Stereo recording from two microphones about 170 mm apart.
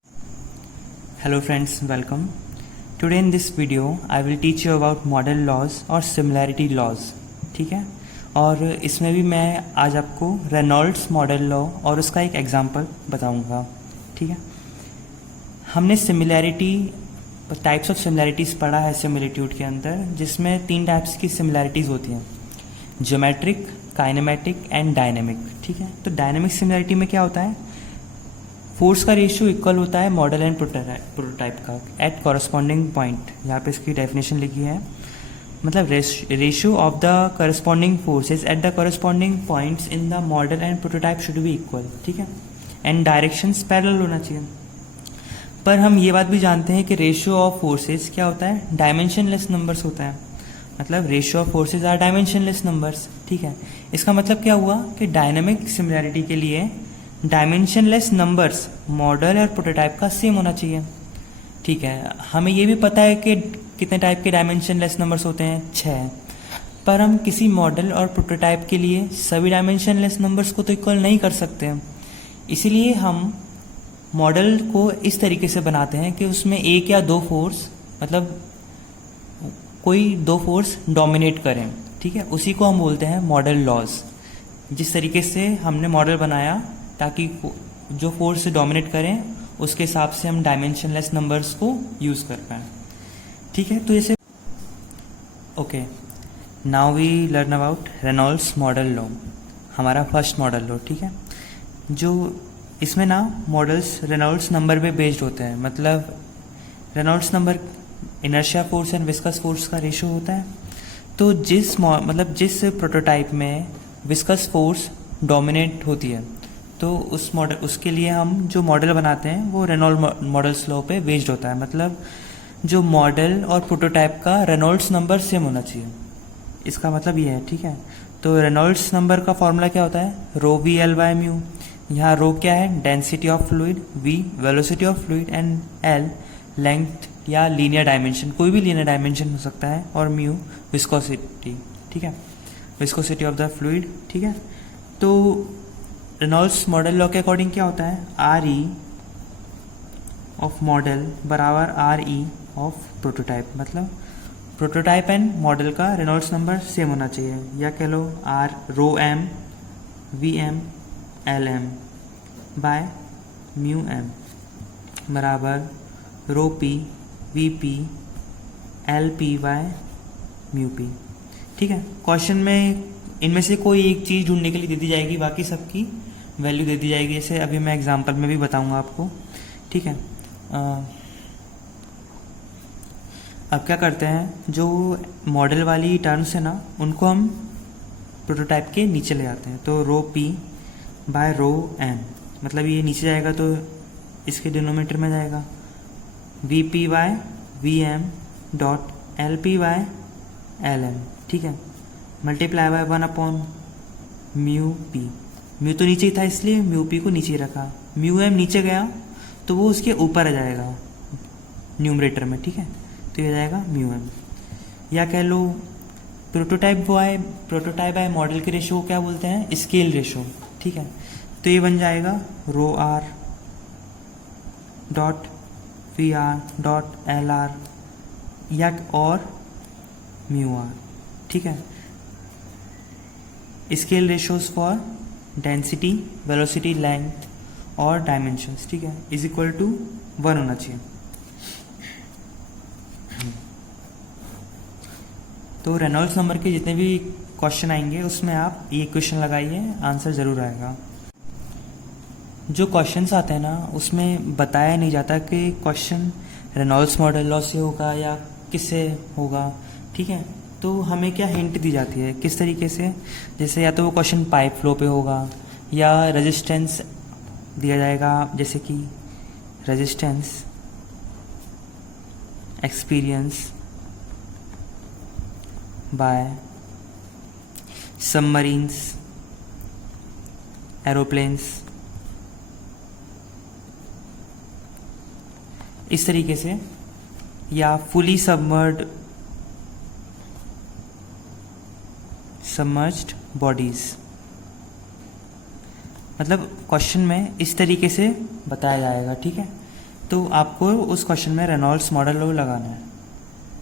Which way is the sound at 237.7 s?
55° left (ahead or behind).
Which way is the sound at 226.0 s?
60° left (ahead or behind).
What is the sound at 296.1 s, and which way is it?
A man's voice, 65° left (ahead or behind).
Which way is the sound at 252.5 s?
40° left (ahead or behind).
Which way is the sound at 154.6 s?
55° left (ahead or behind).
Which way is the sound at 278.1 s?
60° left (ahead or behind).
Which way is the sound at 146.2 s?
65° left (ahead or behind).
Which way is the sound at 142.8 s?
55° left (ahead or behind).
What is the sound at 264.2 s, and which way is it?
Speech, 45° left (ahead or behind).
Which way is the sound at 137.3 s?
50° left (ahead or behind).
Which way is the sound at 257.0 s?
45° left (ahead or behind).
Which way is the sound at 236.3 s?
45° left (ahead or behind).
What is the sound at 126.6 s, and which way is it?
Speech, 70° left (ahead or behind).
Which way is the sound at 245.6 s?
60° left (ahead or behind).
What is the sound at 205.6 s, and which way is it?
Speech, 55° left (ahead or behind).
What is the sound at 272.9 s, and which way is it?
Speech, 70° left (ahead or behind).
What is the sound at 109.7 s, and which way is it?
A man's voice, 60° left (ahead or behind).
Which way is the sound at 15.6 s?
50° left (ahead or behind).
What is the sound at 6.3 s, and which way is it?
Speech, 45° left (ahead or behind).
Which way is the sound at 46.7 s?
40° left (ahead or behind).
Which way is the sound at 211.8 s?
60° left (ahead or behind).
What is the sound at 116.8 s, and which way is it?
Speech, 45° left (ahead or behind).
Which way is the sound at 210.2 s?
55° left (ahead or behind).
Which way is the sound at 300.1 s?
55° left (ahead or behind).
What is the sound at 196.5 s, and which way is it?
Speech, 60° left (ahead or behind).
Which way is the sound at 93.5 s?
50° left (ahead or behind).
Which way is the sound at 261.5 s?
60° left (ahead or behind).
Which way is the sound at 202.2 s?
60° left (ahead or behind).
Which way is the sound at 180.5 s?
35° left (ahead or behind).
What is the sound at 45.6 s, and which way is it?
Speech, 50° left (ahead or behind).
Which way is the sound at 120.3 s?
45° left (ahead or behind).